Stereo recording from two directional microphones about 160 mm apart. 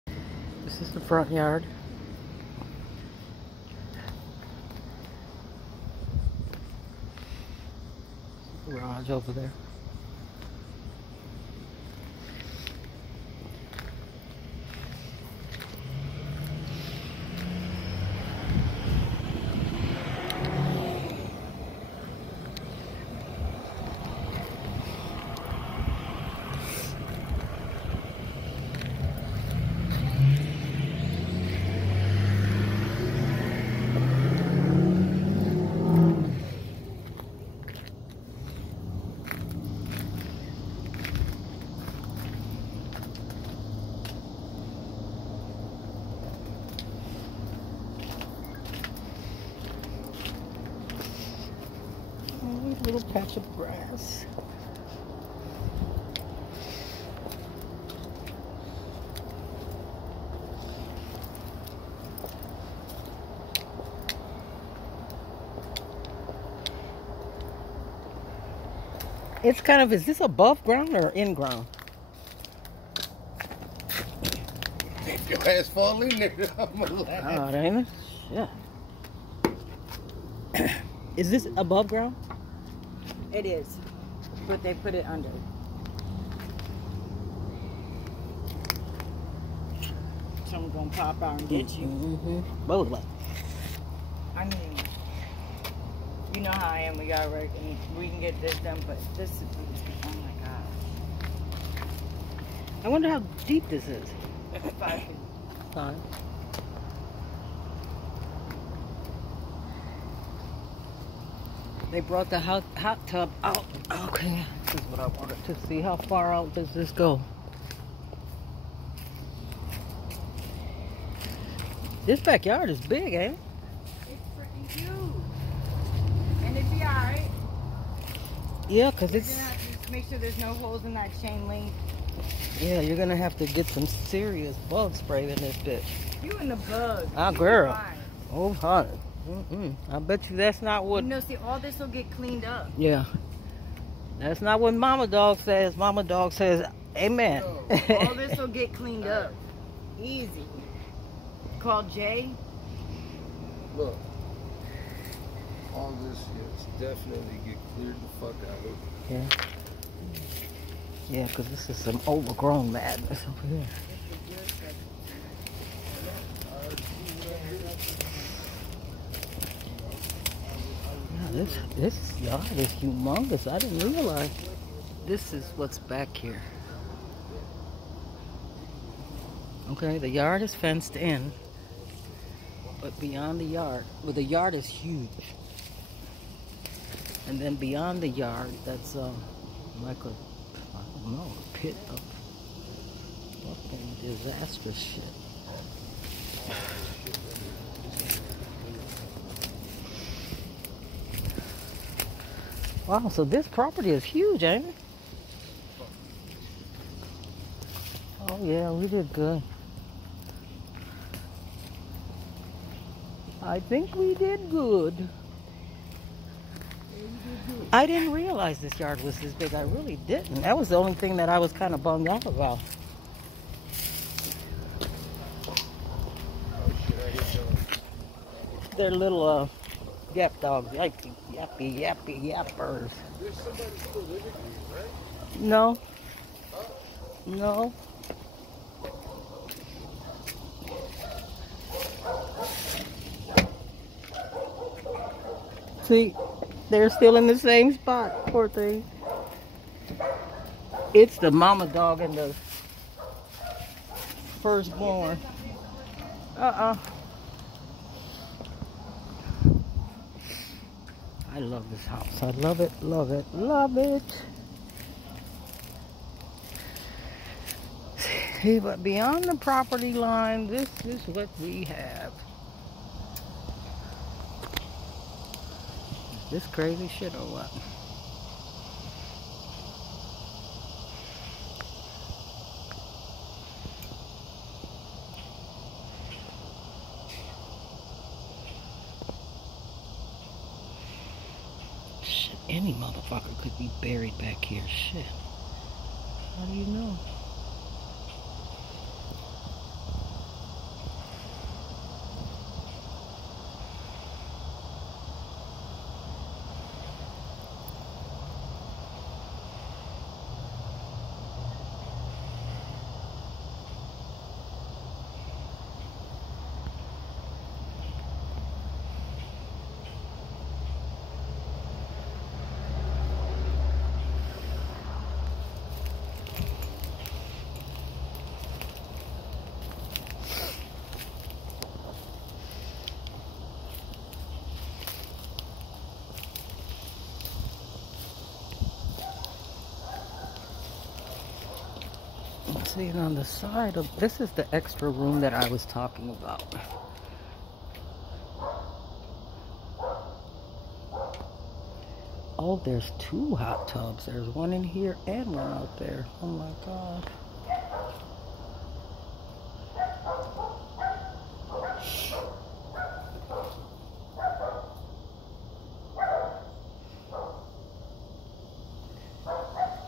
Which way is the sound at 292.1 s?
40° right (ahead or behind).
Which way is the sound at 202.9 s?
15° right (ahead or behind).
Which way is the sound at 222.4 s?
55° left (ahead or behind).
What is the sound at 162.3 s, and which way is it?
Speech, 15° left (ahead or behind).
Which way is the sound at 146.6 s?
10° left (ahead or behind).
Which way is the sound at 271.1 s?
55° right (ahead or behind).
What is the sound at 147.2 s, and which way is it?
Speech, 5° right (ahead or behind).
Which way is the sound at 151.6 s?
15° right (ahead or behind).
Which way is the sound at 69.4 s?
70° left (ahead or behind).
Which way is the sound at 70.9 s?
55° left (ahead or behind).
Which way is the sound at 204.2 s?
20° right (ahead or behind).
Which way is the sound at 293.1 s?
45° right (ahead or behind).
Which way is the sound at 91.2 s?
45° left (ahead or behind).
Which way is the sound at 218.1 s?
10° right (ahead or behind).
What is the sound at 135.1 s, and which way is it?
Speech, 10° right (ahead or behind).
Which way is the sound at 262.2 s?
35° left (ahead or behind).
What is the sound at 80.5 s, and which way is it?
Speech, 55° left (ahead or behind).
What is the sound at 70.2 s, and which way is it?
Speech, 40° left (ahead or behind).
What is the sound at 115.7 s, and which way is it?
Speech, 35° left (ahead or behind).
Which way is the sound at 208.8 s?
25° left (ahead or behind).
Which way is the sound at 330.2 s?
20° left (ahead or behind).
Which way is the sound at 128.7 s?
45° left (ahead or behind).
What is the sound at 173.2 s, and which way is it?
Speech, 40° left (ahead or behind).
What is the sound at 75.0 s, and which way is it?
Speech, 90° left.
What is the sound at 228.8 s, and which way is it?
Speech, 35° left (ahead or behind).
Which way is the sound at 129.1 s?
55° left (ahead or behind).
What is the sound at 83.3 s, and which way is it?
Speech, 20° left (ahead or behind).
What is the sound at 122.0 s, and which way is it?
Speech, 50° left (ahead or behind).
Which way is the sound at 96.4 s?
30° left (ahead or behind).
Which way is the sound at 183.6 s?
30° right (ahead or behind).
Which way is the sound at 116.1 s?
55° left (ahead or behind).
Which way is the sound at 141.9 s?
10° left (ahead or behind).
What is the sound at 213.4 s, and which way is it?
Speech, 15° left (ahead or behind).